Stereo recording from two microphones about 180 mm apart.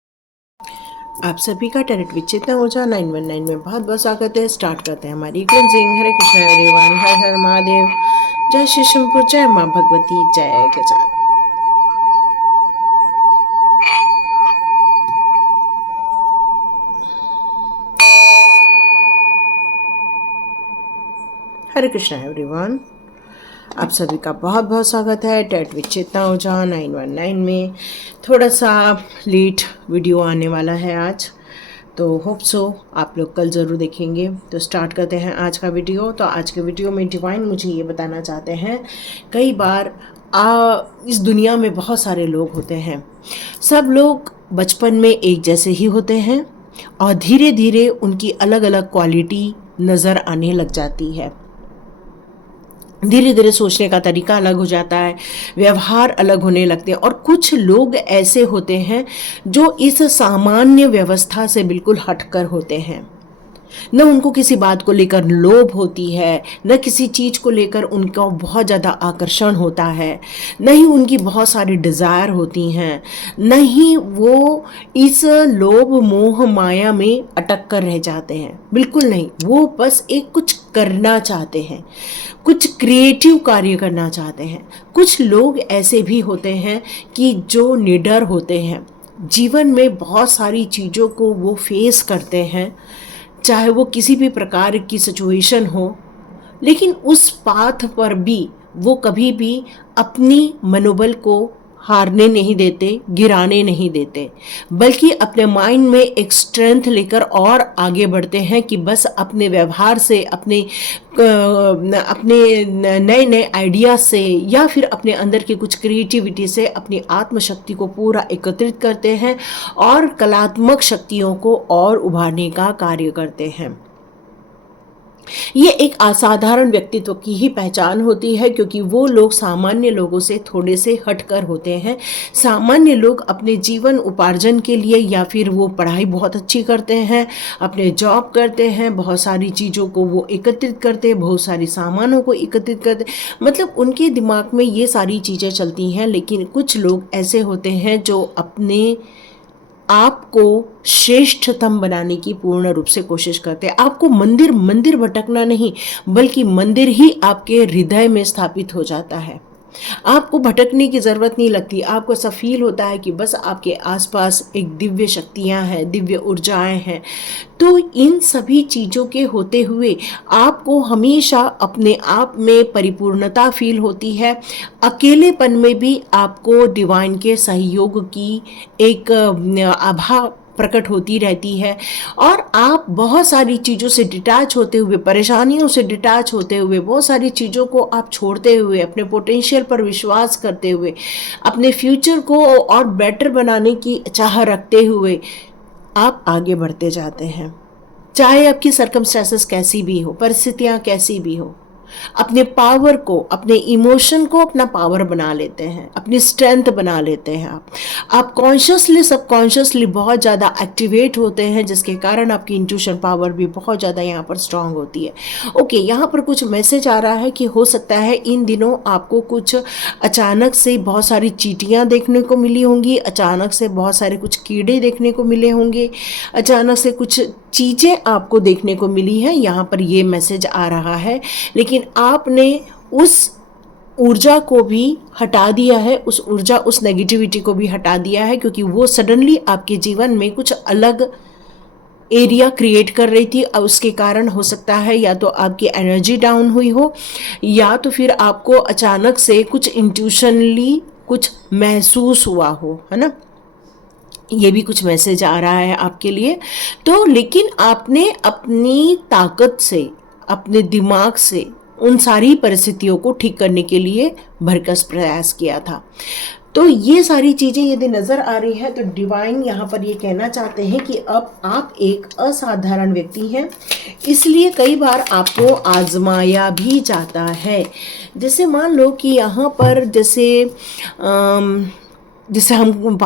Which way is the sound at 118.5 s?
40° left (ahead or behind).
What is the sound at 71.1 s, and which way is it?
A woman's voice, 55° left (ahead or behind).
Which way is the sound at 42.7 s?
40° left (ahead or behind).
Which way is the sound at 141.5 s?
65° left (ahead or behind).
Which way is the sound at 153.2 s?
60° left (ahead or behind).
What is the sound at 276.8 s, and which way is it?
A woman's voice, 85° left.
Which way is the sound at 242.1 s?
40° left (ahead or behind).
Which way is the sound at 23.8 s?
15° left (ahead or behind).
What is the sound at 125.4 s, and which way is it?
A woman's voice, 45° left (ahead or behind).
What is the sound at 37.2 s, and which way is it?
A woman's voice, 45° left (ahead or behind).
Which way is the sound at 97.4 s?
45° left (ahead or behind).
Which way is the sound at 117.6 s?
30° left (ahead or behind).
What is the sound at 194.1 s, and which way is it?
A woman's voice, 35° left (ahead or behind).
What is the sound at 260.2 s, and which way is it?
A woman's voice, 45° left (ahead or behind).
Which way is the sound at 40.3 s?
25° left (ahead or behind).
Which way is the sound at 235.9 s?
35° left (ahead or behind).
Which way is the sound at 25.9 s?
35° left (ahead or behind).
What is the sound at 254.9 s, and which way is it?
Speech, 40° left (ahead or behind).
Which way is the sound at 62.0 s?
20° left (ahead or behind).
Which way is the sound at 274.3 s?
40° left (ahead or behind).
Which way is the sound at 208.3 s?
70° left (ahead or behind).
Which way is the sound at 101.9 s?
30° left (ahead or behind).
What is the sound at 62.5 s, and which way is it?
Speech, 40° left (ahead or behind).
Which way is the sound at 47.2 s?
50° left (ahead or behind).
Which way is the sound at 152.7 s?
45° left (ahead or behind).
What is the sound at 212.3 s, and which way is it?
A woman's voice, 45° left (ahead or behind).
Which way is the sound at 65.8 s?
30° left (ahead or behind).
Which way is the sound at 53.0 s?
40° left (ahead or behind).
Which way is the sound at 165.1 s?
45° left (ahead or behind).